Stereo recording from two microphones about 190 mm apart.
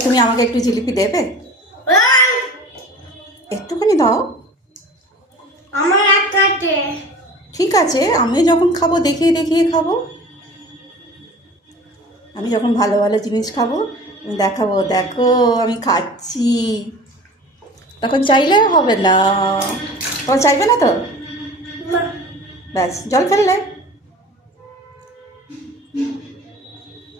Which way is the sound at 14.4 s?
20° left (ahead or behind).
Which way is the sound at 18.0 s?
25° left (ahead or behind).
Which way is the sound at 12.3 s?
20° left (ahead or behind).